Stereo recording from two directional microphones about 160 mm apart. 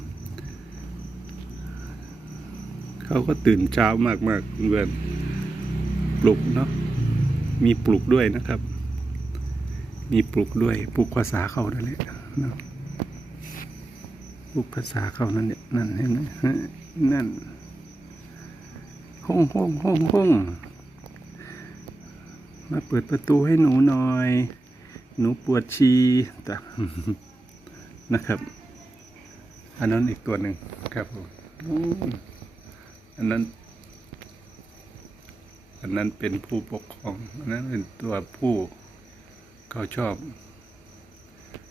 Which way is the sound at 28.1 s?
15° left (ahead or behind).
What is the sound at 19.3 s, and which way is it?
Speech, 20° left (ahead or behind).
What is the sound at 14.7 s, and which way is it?
Speech, 25° left (ahead or behind).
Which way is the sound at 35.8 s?
5° left (ahead or behind).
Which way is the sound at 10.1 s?
5° left (ahead or behind).